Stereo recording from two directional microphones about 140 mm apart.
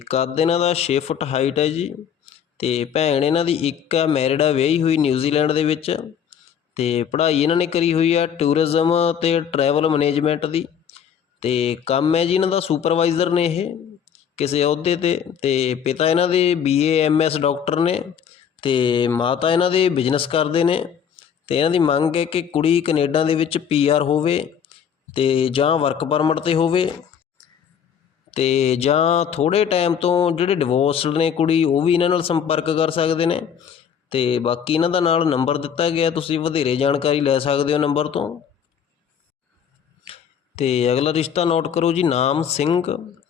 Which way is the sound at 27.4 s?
35° left (ahead or behind).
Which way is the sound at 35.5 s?
45° left (ahead or behind).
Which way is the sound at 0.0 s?
50° left (ahead or behind).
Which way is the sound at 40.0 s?
45° left (ahead or behind).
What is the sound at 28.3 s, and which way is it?
Mantra, 50° left (ahead or behind).